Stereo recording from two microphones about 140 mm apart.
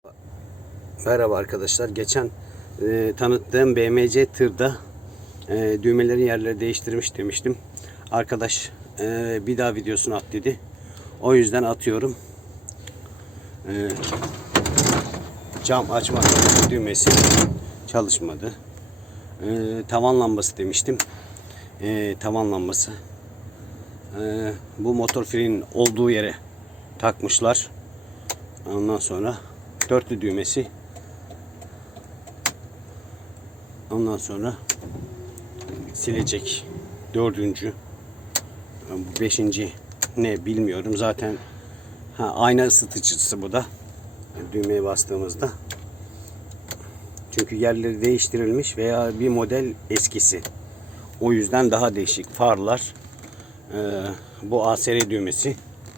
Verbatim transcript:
Merhaba arkadaşlar. Geçen e, tanıttığım B M C tırda e, düğmelerin yerleri değiştirmiş demiştim. Arkadaş e, bir daha videosunu at dedi. O yüzden atıyorum. E, cam açma düğmesi çalışmadı. E, tavan lambası demiştim. E, tavan lambası. E, bu motor frenin olduğu yere takmışlar. Ondan sonra dörtlü düğmesi. Ondan sonra silecek. Dördüncü. Beşinci ne bilmiyorum. Zaten ha, ayna ısıtıcısı bu da. Düğmeye bastığımızda. Çünkü yerleri değiştirilmiş veya bir model eskisi. O yüzden daha değişik. Farlar. Ee, bu A S R düğmesi.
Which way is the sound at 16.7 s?
5° left (ahead or behind).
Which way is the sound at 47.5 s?
15° right (ahead or behind).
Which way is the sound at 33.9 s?
Centre (ahead or behind).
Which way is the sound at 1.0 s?
20° right (ahead or behind).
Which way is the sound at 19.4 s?
5° left (ahead or behind).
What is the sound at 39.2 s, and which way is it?
Speech, 10° right (ahead or behind).